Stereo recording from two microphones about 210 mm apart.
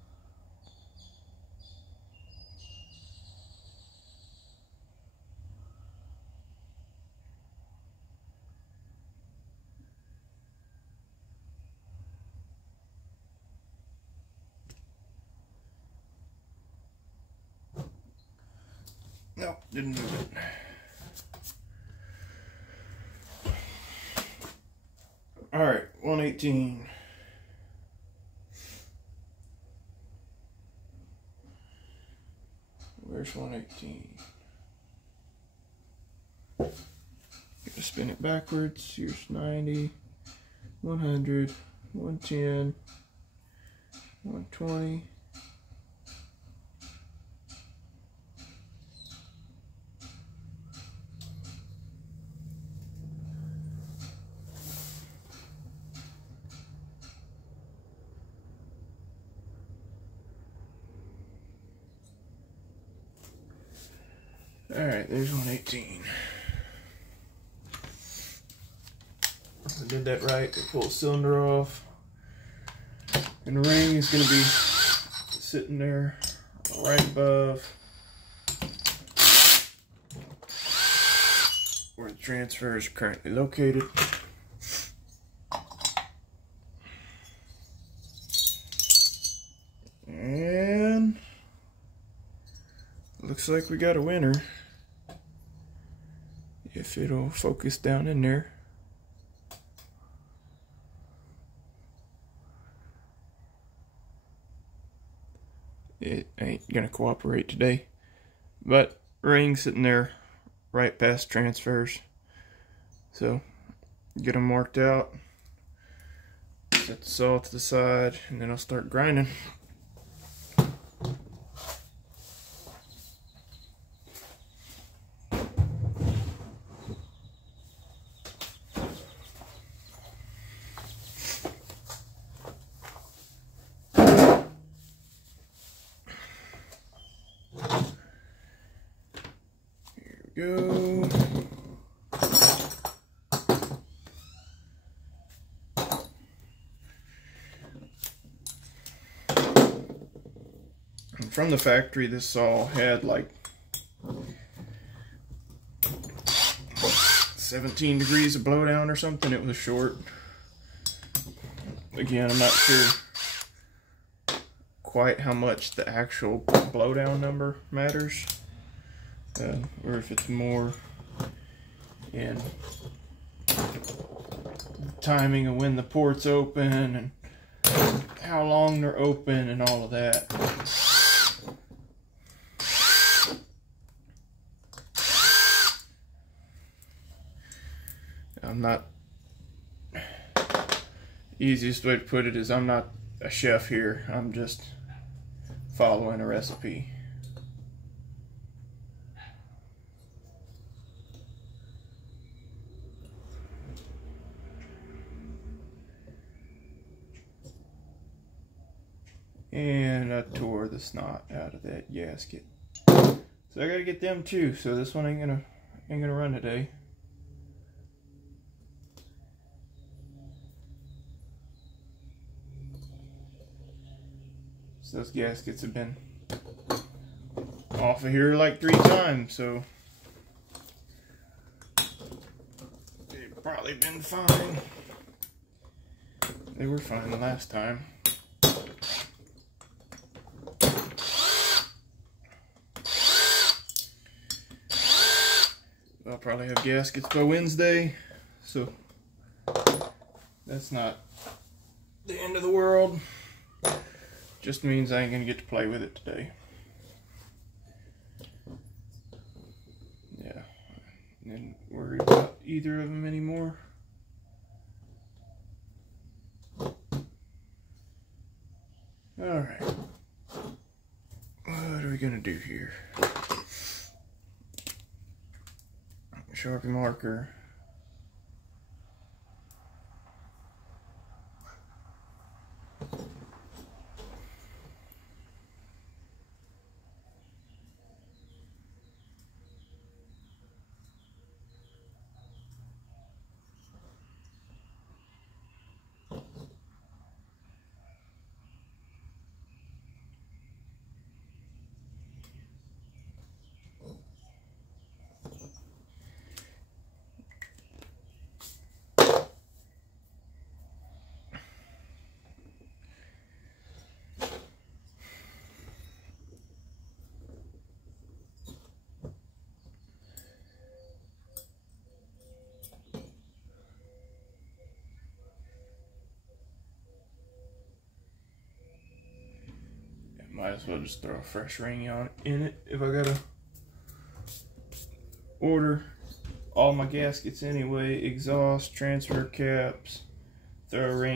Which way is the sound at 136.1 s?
50° right (ahead or behind).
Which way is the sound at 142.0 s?
15° left (ahead or behind).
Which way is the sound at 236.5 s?
45° right (ahead or behind).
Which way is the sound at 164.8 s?
50° right (ahead or behind).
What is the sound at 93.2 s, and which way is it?
Speech, 50° right (ahead or behind).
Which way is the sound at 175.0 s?
35° right (ahead or behind).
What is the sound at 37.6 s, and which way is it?
Speech, 40° right (ahead or behind).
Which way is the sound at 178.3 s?
35° right (ahead or behind).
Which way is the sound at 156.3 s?
20° right (ahead or behind).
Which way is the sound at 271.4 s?
55° right (ahead or behind).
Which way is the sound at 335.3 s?
50° right (ahead or behind).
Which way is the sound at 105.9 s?
40° right (ahead or behind).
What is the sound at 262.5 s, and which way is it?
Speech, 45° right (ahead or behind).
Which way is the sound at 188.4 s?
50° right (ahead or behind).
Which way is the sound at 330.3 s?
40° right (ahead or behind).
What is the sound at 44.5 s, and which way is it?
Speech, 25° right (ahead or behind).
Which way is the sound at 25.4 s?
35° right (ahead or behind).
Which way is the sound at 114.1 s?
45° right (ahead or behind).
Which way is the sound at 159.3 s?
50° right (ahead or behind).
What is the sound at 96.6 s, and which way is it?
Speech, 45° right (ahead or behind).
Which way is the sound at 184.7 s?
15° right (ahead or behind).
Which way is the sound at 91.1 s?
40° right (ahead or behind).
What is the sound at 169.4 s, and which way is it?
Cutlery, 40° right (ahead or behind).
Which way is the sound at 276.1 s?
50° right (ahead or behind).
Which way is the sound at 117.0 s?
55° right (ahead or behind).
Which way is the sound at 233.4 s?
35° right (ahead or behind).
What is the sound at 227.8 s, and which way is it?
Speech, 50° right (ahead or behind).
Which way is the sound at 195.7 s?
45° right (ahead or behind).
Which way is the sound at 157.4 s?
55° right (ahead or behind).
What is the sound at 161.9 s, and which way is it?
Cutlery, 40° right (ahead or behind).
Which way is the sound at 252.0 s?
30° right (ahead or behind).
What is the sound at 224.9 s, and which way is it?
Speech, 40° right (ahead or behind).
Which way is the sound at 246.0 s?
55° right (ahead or behind).